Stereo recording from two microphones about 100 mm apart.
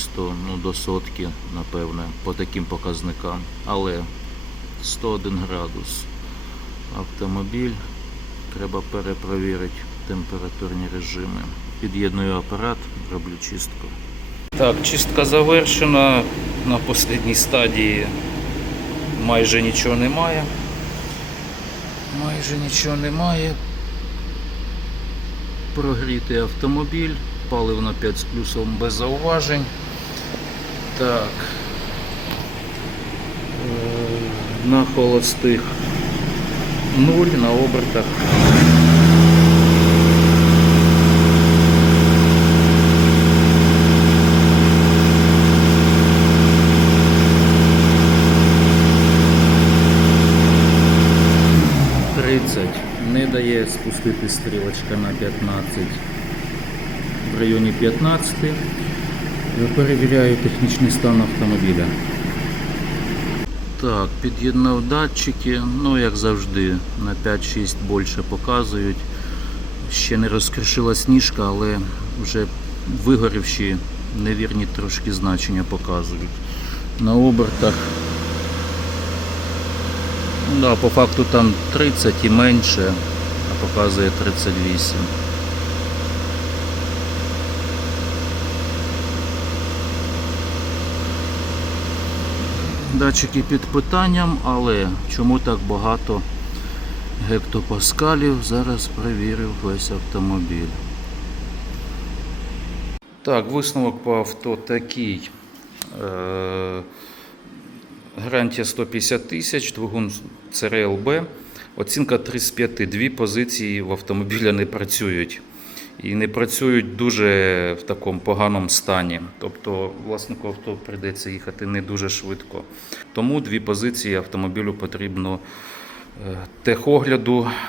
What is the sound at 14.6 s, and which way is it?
Speech, 10° left (ahead or behind).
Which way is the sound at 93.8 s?
15° left (ahead or behind).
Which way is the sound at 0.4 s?
10° left (ahead or behind).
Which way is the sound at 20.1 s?
25° left (ahead or behind).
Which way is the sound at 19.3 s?
10° left (ahead or behind).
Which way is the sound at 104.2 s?
20° left (ahead or behind).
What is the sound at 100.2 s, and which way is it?
A man's voice, 5° right (ahead or behind).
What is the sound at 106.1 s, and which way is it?
Speech, 15° left (ahead or behind).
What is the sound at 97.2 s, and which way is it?
Speech, 10° left (ahead or behind).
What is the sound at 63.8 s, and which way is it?
Speech, 10° left (ahead or behind).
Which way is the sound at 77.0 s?
35° left (ahead or behind).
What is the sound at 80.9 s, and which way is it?
Speech, 30° left (ahead or behind).